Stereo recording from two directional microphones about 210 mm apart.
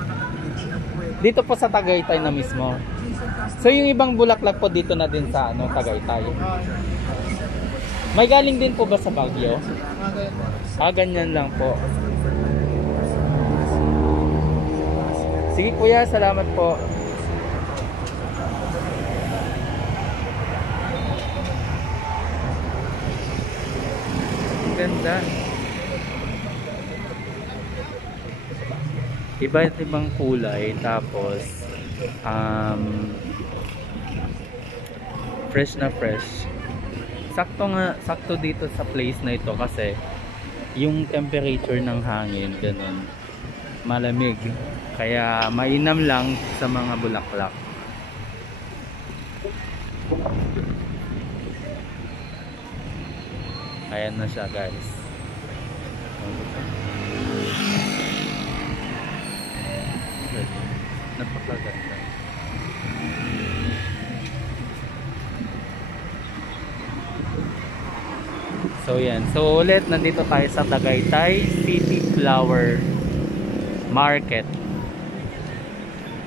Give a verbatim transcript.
Dito po sa Tagaytay na mismo. So yung ibang bulaklak po dito na din sa ano, Tagaytay. May galing din po ba sa Baguio? Ah, ganyan lang po. Sige kuya, salamat po. Ganda. Iba't ibang kulay, tapos um, fresh na fresh. Sakto nga, sakto dito sa place na ito kasi yung temperature ng hangin ganun, malamig, kaya mainam lang sa mga bulaklak. Ayan na siya guys. Napakaganda. So yan. So ulit nandito tayo sa Tagaytay City Flower Market.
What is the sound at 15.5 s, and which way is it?
Speech, 15° left (ahead or behind).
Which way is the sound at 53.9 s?
5° left (ahead or behind).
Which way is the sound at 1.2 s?
15° left (ahead or behind).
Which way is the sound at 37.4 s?
5° left (ahead or behind).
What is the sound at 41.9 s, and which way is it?
Speech, 15° left (ahead or behind).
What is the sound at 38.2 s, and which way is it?
Speech, 10° left (ahead or behind).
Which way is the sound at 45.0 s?
10° left (ahead or behind).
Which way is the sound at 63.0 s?
55° left (ahead or behind).